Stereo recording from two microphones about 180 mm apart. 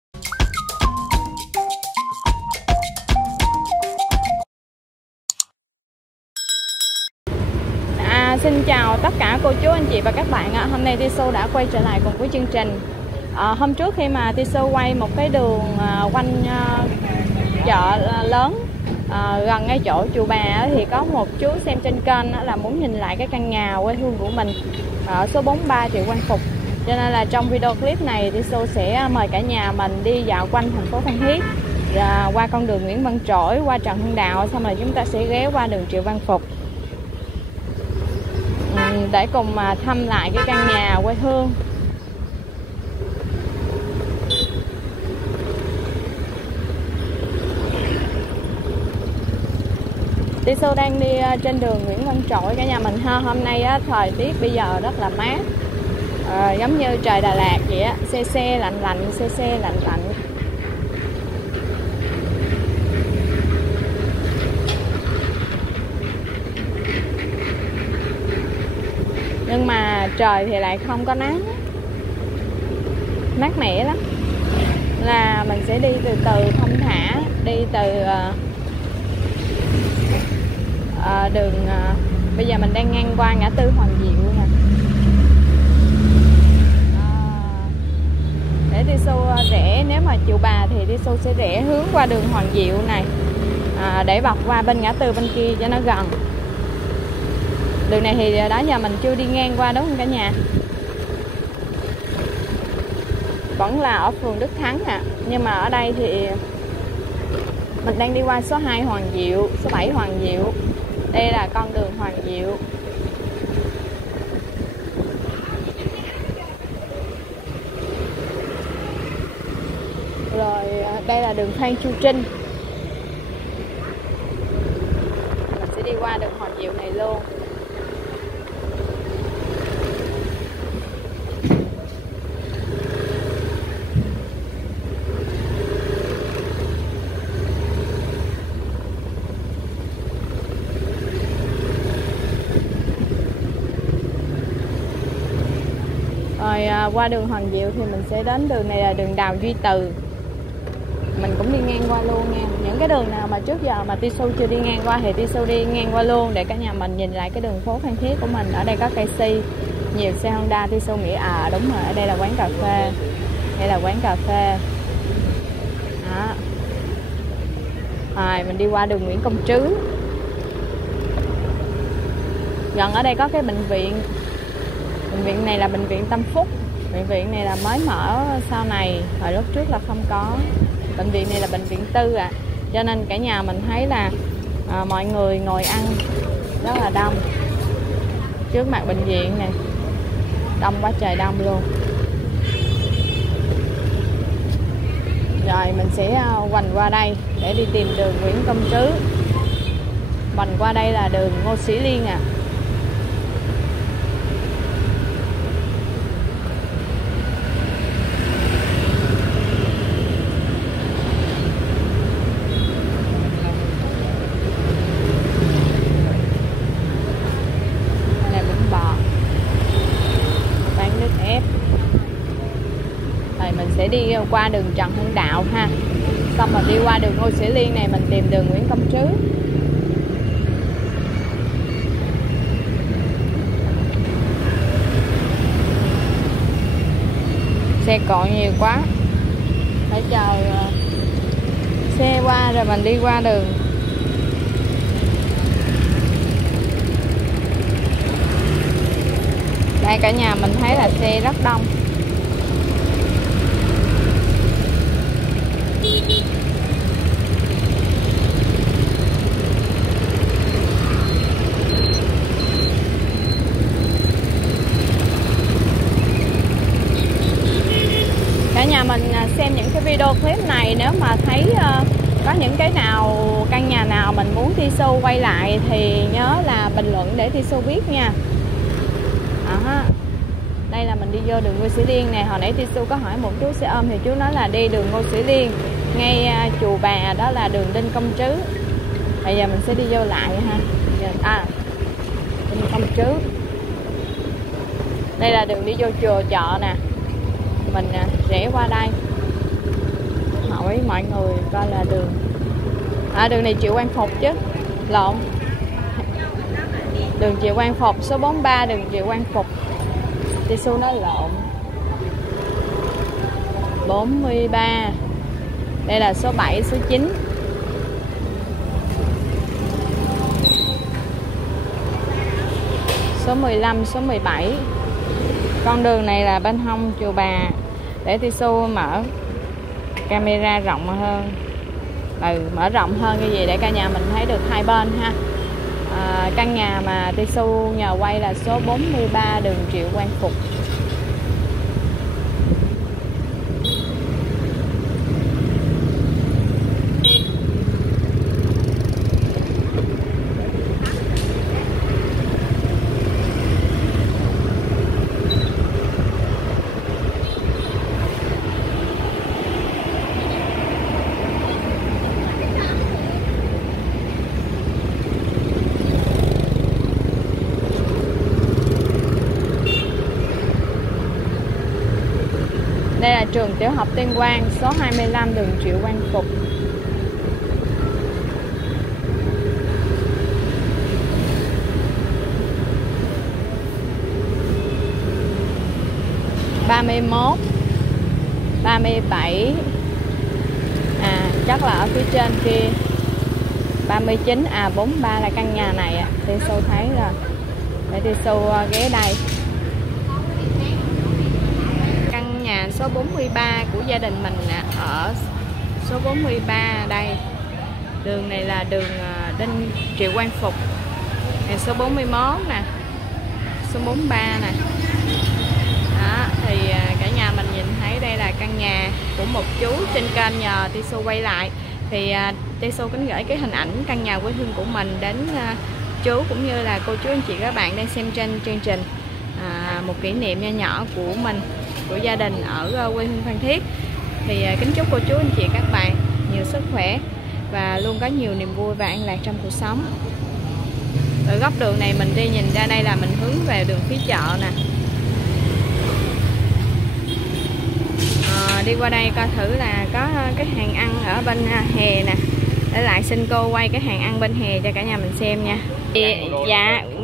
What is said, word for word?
Xin chào tất cả cô chú, anh chị và các bạn ạ. Hôm nay Tissot đã quay trở lại cùng với chương trình. à, Hôm trước khi mà Tissot quay một cái đường à, quanh à, chợ lớn à, gần ngay chỗ Chùa Bà thì có một chú xem trên kênh là muốn nhìn lại cái căn nhà quê hương của mình ở số bốn mươi ba Triệu Quang Phục. Cho nên là trong video clip này Tissot sẽ mời cả nhà mình đi dạo quanh thành phố Phan Thiết, à, qua con đường Nguyễn Văn Trỗi, qua Trần Hưng Đạo, xong rồi chúng ta sẽ ghé qua đường Triệu Quang Phục để cùng mà thăm lại cái căn nhà quê hương. Tissot đang đi trên đường Nguyễn Văn Trỗi cả nhà mình ha. Hôm nay á, thời tiết bây giờ rất là mát, à, giống như trời Đà Lạt vậy á, se se lạnh lạnh, se se lạnh lạnh. Nhưng mà trời thì lại không có nắng, mát mẻ lắm. Là mình sẽ đi từ từ thong thả, đi từ uh, uh, đường uh, bây giờ mình đang ngang qua ngã tư Hoàng Diệu nè. uh, Để Tissot rẽ, nếu mà Chùa Bà thì Tissot sẽ rẽ hướng qua đường Hoàng Diệu này, uh, để bọc qua bên ngã tư bên kia cho nó gần. Đường này thì đó giờ mình chưa đi ngang qua đúng không cả nhà? Vẫn là ở phường Đức Thắng nè, à. Nhưng mà ở đây thì mình đang đi qua số hai Hoàng Diệu, số bảy Hoàng Diệu. Đây là con đường Hoàng Diệu. Rồi đây là đường Phan Chu Trinh. Mình sẽ đi qua đường Hoàng Diệu này luôn. Rồi à, qua đường Hoàng Diệu thì mình sẽ đến đường này là đường Đào Duy Từ. Mình cũng đi ngang qua luôn nha. Những cái đường nào mà trước giờ mà Tissot chưa đi ngang qua thì Tissot đi ngang qua luôn, để cả nhà mình nhìn lại cái đường phố Phan Thiết của mình. Ở đây có cây si, nhiều xe Honda. Tissot nghĩ à đúng rồi, ở đây là quán cà phê. Đây là quán cà phê đó. Rồi mình đi qua đường Nguyễn Công Trứ. Gần ở đây có cái bệnh viện. Bệnh viện này là bệnh viện Tâm Phúc. Bệnh viện này là mới mở sau này, hồi lúc trước là không có. Bệnh viện này là bệnh viện tư ạ. À. Cho nên cả nhà mình thấy là à, mọi người ngồi ăn rất là đông. Trước mặt bệnh viện này đông quá trời đông luôn. Rồi mình sẽ hoành qua đây để đi tìm đường Nguyễn Công Trứ. Hoành qua đây là đường Ngô Sĩ Liên à. Sẽ đi qua đường Trần Hưng Đạo ha, xong rồi đi qua đường Ngô Sĩ Liên này mình tìm đường Nguyễn Công Trứ. Xe cộ nhiều quá, phải chờ xe qua rồi mình đi qua đường. Đây cả nhà mình thấy là xe rất đông. Cả nhà mình xem những cái video clip này, nếu mà thấy uh, có những cái nào, căn nhà nào mình muốn Tissot quay lại thì nhớ là bình luận để Tissot biết nha. À, đây là mình đi vô đường Ngô Sĩ Liên nè. Hồi nãy Tissot có hỏi một chú xe ôm thì chú nói là đi đường Ngô Sĩ Liên, ngay uh, Chùa Bà đó là đường Đinh Công Trứ. Bây giờ mình sẽ đi vô lại ha. À, Đinh Công Trứ. Đây là đường đi vô chùa chợ nè. Mình rẽ qua đây hỏi mọi người coi là đường à, đường này Triệu Quang Phục chứ lộn, đường Triệu Quang Phục số bốn mươi ba, đường Triệu Quang Phục. Tissot nói lộn, bốn mươi ba. Đây là số bảy, số chín. Số mười lăm, số mười bảy. Con đường này là bên hông Chùa Bà. Để Tissot mở camera rộng hơn, ừ, mở rộng hơn như vậy để cả nhà mình thấy được hai bên ha. À, căn nhà mà Tissot nhờ quay là số bốn mươi ba, đường Triệu Quang Phục. Đây là trường tiểu học Tuyên Quang, số hai mươi lăm, đường Triệu Quang Phục. ba mươi mốt, ba mươi bảy. À, chắc là ở phía trên kia. ba mươi chín, à bốn mươi ba là căn nhà này ạ. Tissot thấy rồi. Để Tissot ghé đây. Nhà số bốn mươi ba của gia đình mình ở số bốn mươi ba đây. Đường này là đường Đinh Triệu Quang Phục. Này số bốn mươi mốt nè, số bốn mươi ba nè. Đó, thì cả nhà mình nhìn thấy đây là căn nhà của một chú trên kênh nhờ Tissot quay lại. Thì Tissot kính gửi cái hình ảnh căn nhà quê hương của mình đến chú cũng như là cô chú anh chị các bạn đang xem trên chương trình. À, một kỷ niệm nho nhỏ của mình, của gia đình ở quê hương Phan Thiết. Thì kính chúc cô chú anh chị các bạn nhiều sức khỏe và luôn có nhiều niềm vui và an lạc trong cuộc sống. Ở góc đường này mình đi nhìn ra đây là mình hướng về đường phía chợ nè. À, đi qua đây coi thử là có cái hàng ăn ở bên hè nè. Để lại xin cô quay cái hàng ăn bên hè cho cả nhà mình xem nha. Dạ, dạ.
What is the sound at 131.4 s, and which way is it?
Vehicle, 60° right (ahead or behind).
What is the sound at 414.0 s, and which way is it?
Speech, centre (ahead or behind).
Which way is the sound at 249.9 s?
Centre (ahead or behind).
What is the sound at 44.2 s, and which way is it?
Vehicle, centre (ahead or behind).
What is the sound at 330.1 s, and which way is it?
Speech, 5° right (ahead or behind).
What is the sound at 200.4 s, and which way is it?
A woman's voice, centre (ahead or behind).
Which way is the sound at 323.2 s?
Centre (ahead or behind).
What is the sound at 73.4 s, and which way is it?
A woman's voice, 10° right (ahead or behind).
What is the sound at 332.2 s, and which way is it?
Speech, 5° right (ahead or behind).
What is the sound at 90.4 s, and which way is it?
Speech, 5° left (ahead or behind).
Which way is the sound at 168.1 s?
5° right (ahead or behind).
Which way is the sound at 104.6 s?
Centre (ahead or behind).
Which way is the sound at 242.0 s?
15° left (ahead or behind).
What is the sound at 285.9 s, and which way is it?
A woman's voice, 5° right (ahead or behind).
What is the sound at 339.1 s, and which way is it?
Speech, 10° left (ahead or behind).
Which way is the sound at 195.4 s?
15° right (ahead or behind).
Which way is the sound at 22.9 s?
5° right (ahead or behind).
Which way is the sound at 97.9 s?
5° right (ahead or behind).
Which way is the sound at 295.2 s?
5° right (ahead or behind).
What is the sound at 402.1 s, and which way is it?
Music, centre (ahead or behind).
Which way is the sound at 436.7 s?
5° right (ahead or behind).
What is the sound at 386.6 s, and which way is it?
Speech, 5° right (ahead or behind).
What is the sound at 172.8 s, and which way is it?
Speech, 5° right (ahead or behind).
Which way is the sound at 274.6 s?
5° right (ahead or behind).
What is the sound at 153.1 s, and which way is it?
Speech, 15° left (ahead or behind).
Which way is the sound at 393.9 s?
5° right (ahead or behind).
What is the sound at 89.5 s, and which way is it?
A woman's voice, 15° right (ahead or behind).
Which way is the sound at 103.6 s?
10° right (ahead or behind).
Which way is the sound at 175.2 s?
10° right (ahead or behind).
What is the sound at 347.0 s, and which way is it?
Vehicle, 40° left (ahead or behind).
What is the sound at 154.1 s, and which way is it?
Speech, 15° right (ahead or behind).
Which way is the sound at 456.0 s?
5° right (ahead or behind).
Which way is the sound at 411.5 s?
Centre (ahead or behind).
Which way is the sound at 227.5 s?
5° left (ahead or behind).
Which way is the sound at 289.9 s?
15° right (ahead or behind).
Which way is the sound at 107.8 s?
15° right (ahead or behind).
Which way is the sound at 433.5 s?
Centre (ahead or behind).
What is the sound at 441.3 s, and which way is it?
Speech, centre (ahead or behind).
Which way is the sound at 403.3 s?
Centre (ahead or behind).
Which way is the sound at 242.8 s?
5° right (ahead or behind).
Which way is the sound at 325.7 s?
5° right (ahead or behind).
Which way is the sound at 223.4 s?
5° right (ahead or behind).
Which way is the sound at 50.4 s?
10° left (ahead or behind).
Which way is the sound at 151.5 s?
30° right (ahead or behind).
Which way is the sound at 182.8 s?
5° right (ahead or behind).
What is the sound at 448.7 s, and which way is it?
Speech, 5° left (ahead or behind).